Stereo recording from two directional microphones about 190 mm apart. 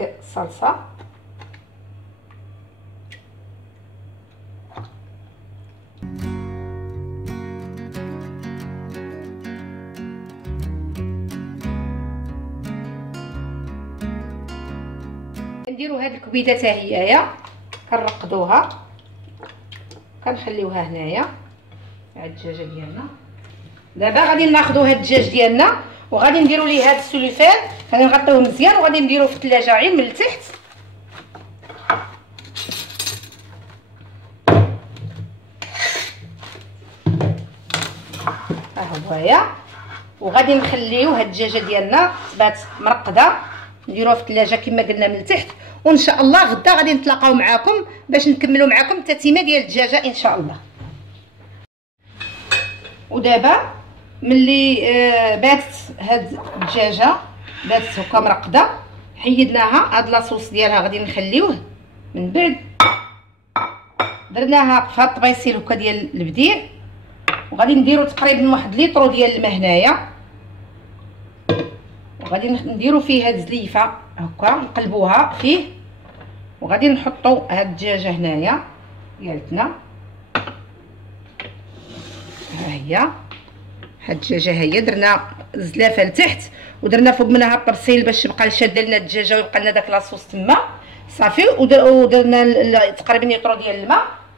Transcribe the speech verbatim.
صلصة، نديروا هاد الكبيده حتى هيايا كنرقدوها كنخليوها هنايا مع الدجاجه ديالنا. دابا غادي ناخذوا هاد الدجاج ديالنا وغادي نديروا ليه هاد السلوفان، غادي نغطيوه مزيان وغادي نديروه في الثلاجه عين من التحت. ها هويا، وغادي نخليو هاد الدجاجه ديالنا تبات مرقده، نديروها في الثلاجه كما قلنا من التحت، وان شاء الله غدا غادي نتلاقاو معكم باش نكملوا معكم التتمه ديال الدجاجه ان شاء الله. ودابا ملي آه باتت هاد الدجاجه باتت هكا مرقده حيدناها، هاد لاصوص ديالها غادي نخليوه من بعد درناها في هاد الطبيصيل هكا ديال البديع، وغادي نديرو تقريبا واحد لتر ديال الماء هنايا، وغادي نديرو فيه هاد الزليفه هكا نقلبوها فيه، وغادي نحطو هاد الدجاجه هنايا ديالتنا. ها هي هاد الدجاجه هي درنا الزلافه لتحت ودرنا فوق منها الطرسيل باش تبقى شاده لنا الدجاجه ويبقى لنا داك لاصوص تما صافي، ودرنا تقريبا لتر ديال الماء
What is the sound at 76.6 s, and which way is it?
A woman's voice, 35° right (ahead or behind).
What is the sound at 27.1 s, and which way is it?
Speech, 45° right (ahead or behind).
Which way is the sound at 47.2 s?
45° right (ahead or behind).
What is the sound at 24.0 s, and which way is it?
Speech, 45° right (ahead or behind).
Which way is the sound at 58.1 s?
35° right (ahead or behind).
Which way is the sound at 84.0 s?
50° right (ahead or behind).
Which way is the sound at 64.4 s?
35° right (ahead or behind).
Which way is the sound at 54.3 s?
40° right (ahead or behind).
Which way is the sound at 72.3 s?
30° right (ahead or behind).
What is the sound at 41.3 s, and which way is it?
Speech, 35° right (ahead or behind).